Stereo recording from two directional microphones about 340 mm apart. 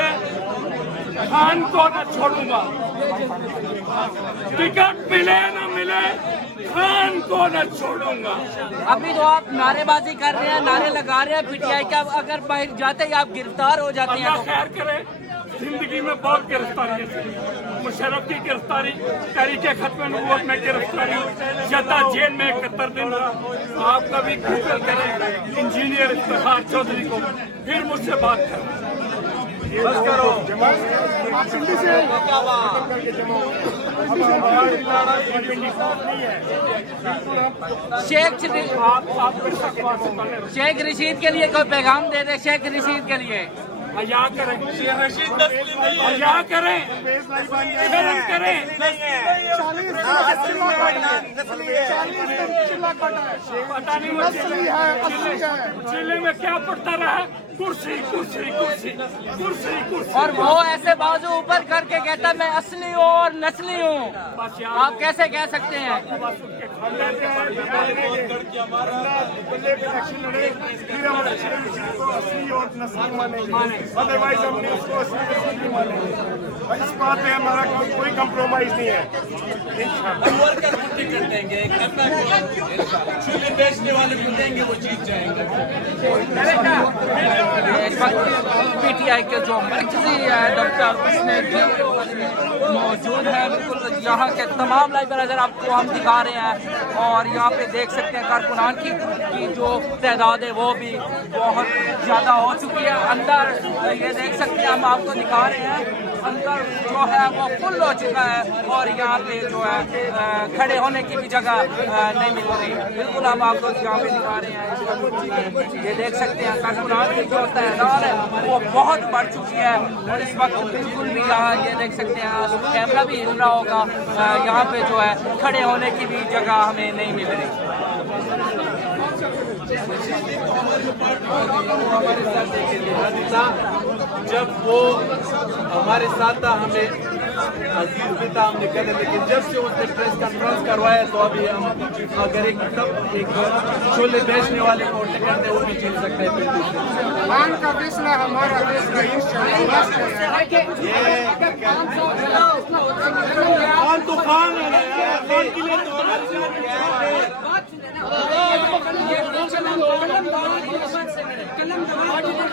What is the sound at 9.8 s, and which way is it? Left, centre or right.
A man's voice, centre.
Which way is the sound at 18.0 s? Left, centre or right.
Centre.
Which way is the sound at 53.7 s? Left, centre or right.
Centre.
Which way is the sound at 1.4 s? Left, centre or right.
Centre.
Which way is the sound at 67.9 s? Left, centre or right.
Centre.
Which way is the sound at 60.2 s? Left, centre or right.
Centre.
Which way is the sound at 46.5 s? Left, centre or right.
Centre.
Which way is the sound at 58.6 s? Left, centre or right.
Centre.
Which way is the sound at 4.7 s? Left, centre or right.
Centre.